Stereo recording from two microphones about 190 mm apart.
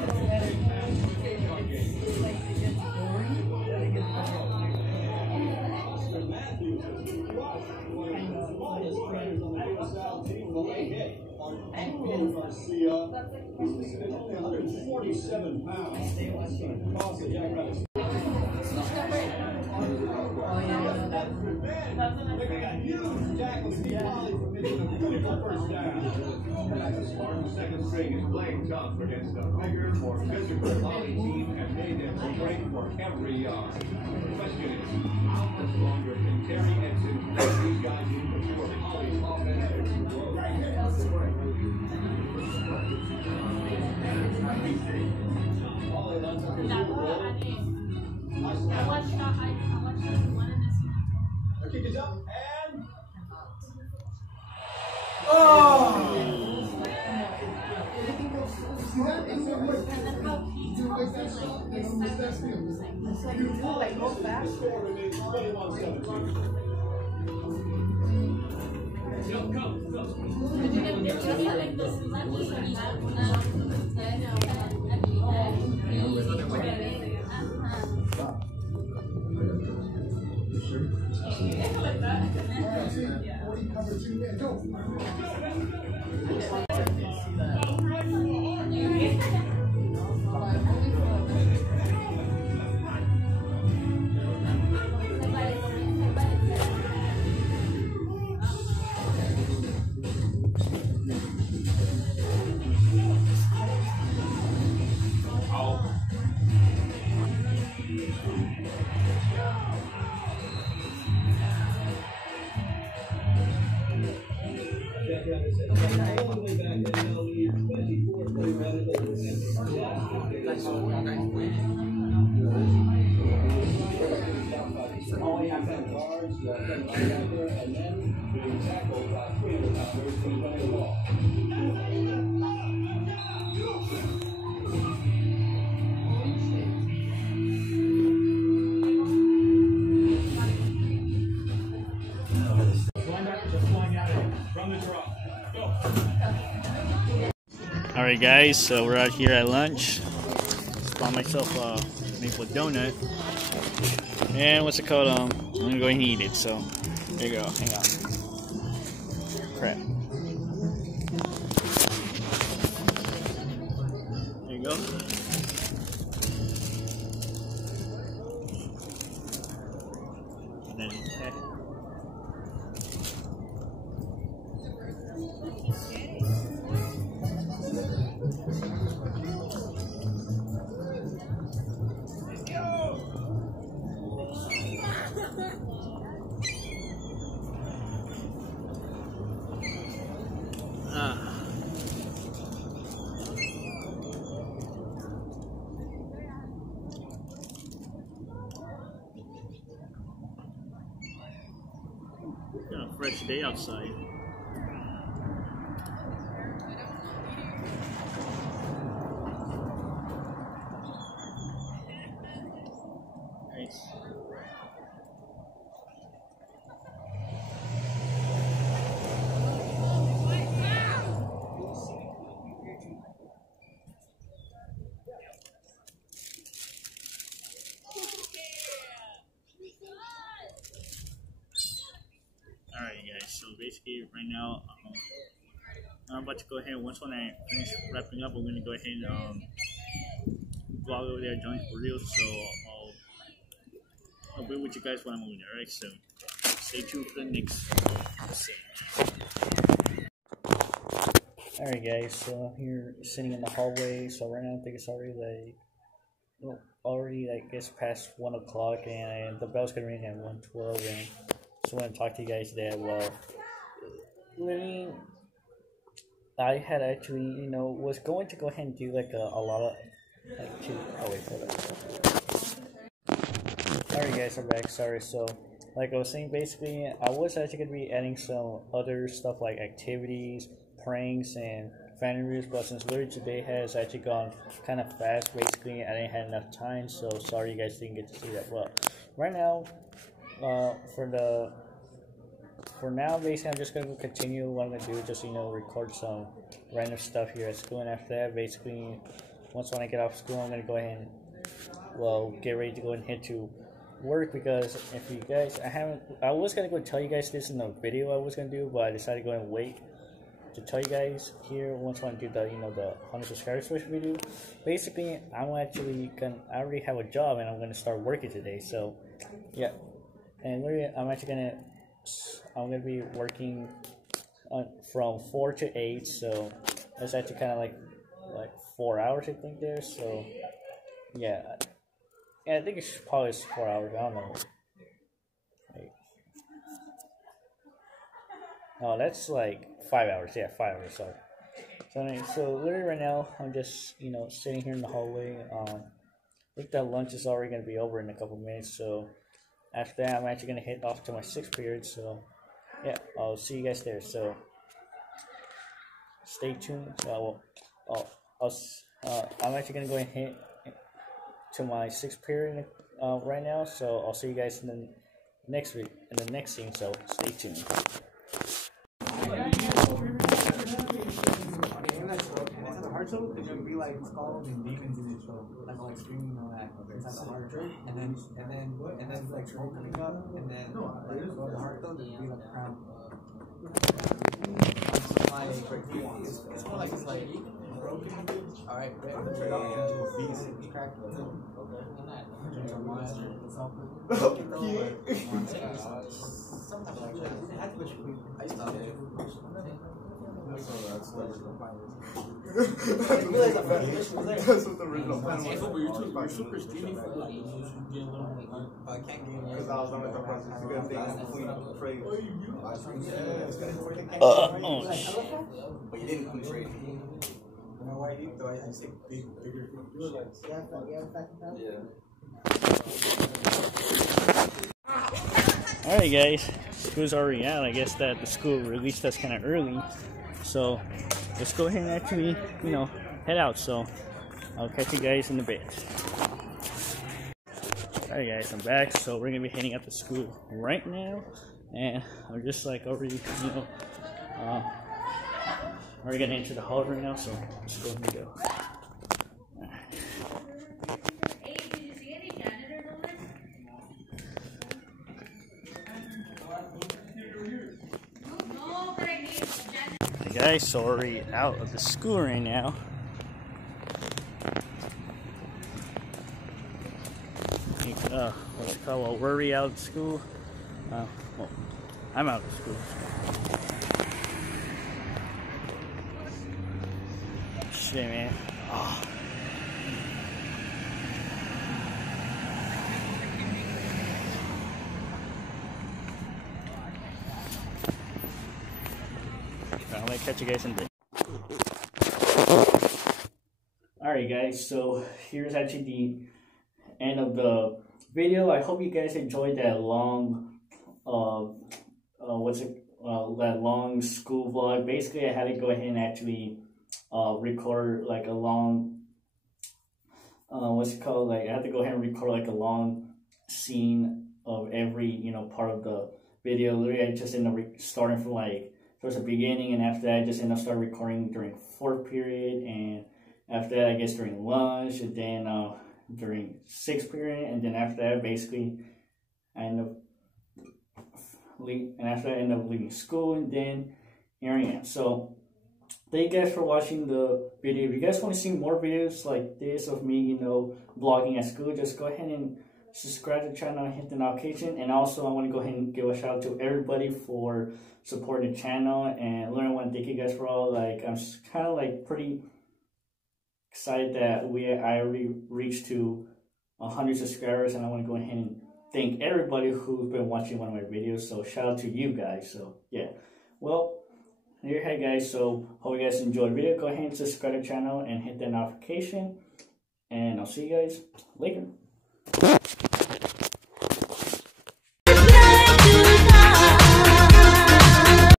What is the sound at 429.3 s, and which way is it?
Speech, 5° right (ahead or behind).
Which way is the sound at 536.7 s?
5° left (ahead or behind).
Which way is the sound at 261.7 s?
5° left (ahead or behind).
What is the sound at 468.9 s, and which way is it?
Speech, 15° left (ahead or behind).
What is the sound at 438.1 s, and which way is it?
Speech, 15° left (ahead or behind).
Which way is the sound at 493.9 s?
Centre (ahead or behind).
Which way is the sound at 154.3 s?
Centre (ahead or behind).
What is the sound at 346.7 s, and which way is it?
Speech, 5° left (ahead or behind).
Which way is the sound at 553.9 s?
Centre (ahead or behind).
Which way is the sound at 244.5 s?
Centre (ahead or behind).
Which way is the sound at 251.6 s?
10° left (ahead or behind).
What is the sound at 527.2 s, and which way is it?
Speech, 5° left (ahead or behind).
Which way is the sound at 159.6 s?
15° left (ahead or behind).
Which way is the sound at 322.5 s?
Centre (ahead or behind).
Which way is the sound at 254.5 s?
5° left (ahead or behind).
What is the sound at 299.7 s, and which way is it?
Speech, 5° left (ahead or behind).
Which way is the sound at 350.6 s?
5° left (ahead or behind).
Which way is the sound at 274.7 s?
5° left (ahead or behind).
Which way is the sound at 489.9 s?
5° left (ahead or behind).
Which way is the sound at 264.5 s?
45° left (ahead or behind).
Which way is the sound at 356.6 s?
5° left (ahead or behind).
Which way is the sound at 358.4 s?
Centre (ahead or behind).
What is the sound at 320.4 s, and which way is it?
Speech, centre (ahead or behind).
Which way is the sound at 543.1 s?
Centre (ahead or behind).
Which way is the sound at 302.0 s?
Centre (ahead or behind).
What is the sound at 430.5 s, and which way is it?
Speech, 5° left (ahead or behind).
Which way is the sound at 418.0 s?
25° right (ahead or behind).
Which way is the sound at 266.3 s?
5° left (ahead or behind).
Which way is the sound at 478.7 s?
15° left (ahead or behind).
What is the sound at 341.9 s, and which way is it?
Speech, centre (ahead or behind).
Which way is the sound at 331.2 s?
5° right (ahead or behind).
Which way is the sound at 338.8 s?
Centre (ahead or behind).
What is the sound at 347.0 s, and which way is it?
Speech, centre (ahead or behind).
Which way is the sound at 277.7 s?
Centre (ahead or behind).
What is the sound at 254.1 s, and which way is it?
Speech, 5° left (ahead or behind).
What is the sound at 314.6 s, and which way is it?
Speech, 5° left (ahead or behind).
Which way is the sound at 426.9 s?
10° right (ahead or behind).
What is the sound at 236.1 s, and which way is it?
Speech, centre (ahead or behind).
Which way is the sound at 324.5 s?
Centre (ahead or behind).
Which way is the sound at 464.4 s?
15° right (ahead or behind).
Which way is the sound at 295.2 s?
5° left (ahead or behind).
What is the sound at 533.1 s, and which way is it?
Speech, 5° left (ahead or behind).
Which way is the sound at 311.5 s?
Centre (ahead or behind).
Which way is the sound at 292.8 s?
Centre (ahead or behind).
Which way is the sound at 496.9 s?
5° left (ahead or behind).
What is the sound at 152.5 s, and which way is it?
Speech, centre (ahead or behind).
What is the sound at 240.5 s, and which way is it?
Speech, centre (ahead or behind).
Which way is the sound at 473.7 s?
15° right (ahead or behind).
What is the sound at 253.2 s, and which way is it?
Speech, 15° left (ahead or behind).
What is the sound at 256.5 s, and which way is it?
Speech, centre (ahead or behind).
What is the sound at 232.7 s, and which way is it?
Speech, centre (ahead or behind).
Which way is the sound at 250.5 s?
35° right (ahead or behind).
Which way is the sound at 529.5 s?
5° left (ahead or behind).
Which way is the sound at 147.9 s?
Centre (ahead or behind).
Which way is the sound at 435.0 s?
5° left (ahead or behind).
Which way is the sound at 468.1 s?
15° right (ahead or behind).